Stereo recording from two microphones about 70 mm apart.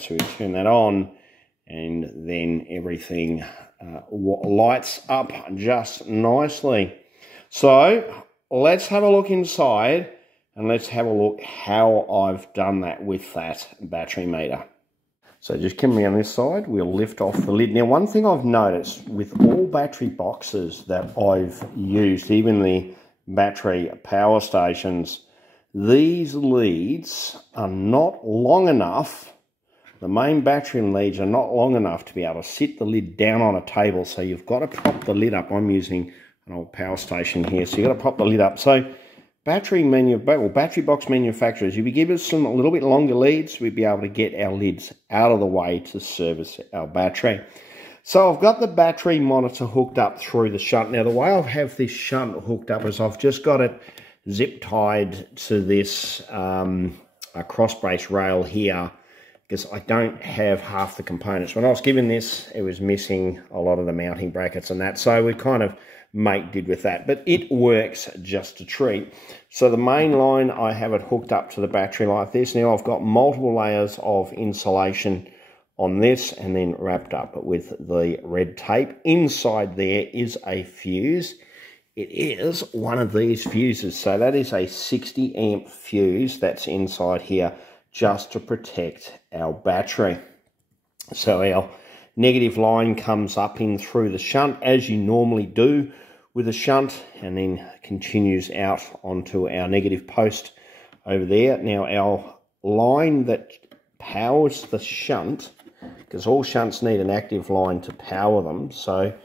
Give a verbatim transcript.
So we turn that on, and then everything uh, lights up just nicely. So let's have a look inside, and let's have a look how I've done that with that battery meter. So just come around this side, we'll lift off the lid. Now, one thing I've noticed with all battery boxes that I've used, even the battery power stations, these leads are not long enough. The main battery leads are not long enough to be able to sit the lid down on a table. So you've got to prop the lid up. I'm using an old power station here, so you've got to prop the lid up. So battery manu well, battery box manufacturers, if you give us some a little bit longer leads, we'd be able to get our lids out of the way to service our battery. So I've got the battery monitor hooked up through the shunt. Now, the way I have this shunt hooked up is I've just got it zip tied to this um, a cross brace rail here, because I don't have half the components. When I was given this, it was missing a lot of the mounting brackets and that, so we kind of make did with that, but it works just a treat. So the main line, I have it hooked up to the battery like this. Now I've got multiple layers of insulation on this, and then wrapped up with the red tape. Inside there is a fuse. It is one of these fuses, so that is a sixty amp fuse that's inside here just to protect our battery. So our negative line comes up in through the shunt, as you normally do with a shunt, and then continues out onto our negative post over there. Now, our line that powers the shunt, because all shunts need an active line to power them, so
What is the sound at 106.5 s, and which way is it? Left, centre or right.
Speech, centre.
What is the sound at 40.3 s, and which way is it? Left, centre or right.
Speech, left.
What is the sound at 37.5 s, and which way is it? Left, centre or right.
Speech, left.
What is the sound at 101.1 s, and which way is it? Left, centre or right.
Speech, left.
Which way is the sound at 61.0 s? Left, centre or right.
Left.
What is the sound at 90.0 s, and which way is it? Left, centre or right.
Speech, left.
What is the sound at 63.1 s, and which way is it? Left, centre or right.
Speech, left.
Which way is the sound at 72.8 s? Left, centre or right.
Left.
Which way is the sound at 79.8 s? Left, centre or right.
Left.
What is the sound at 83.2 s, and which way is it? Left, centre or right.
Speech, left.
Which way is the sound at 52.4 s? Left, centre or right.
Centre.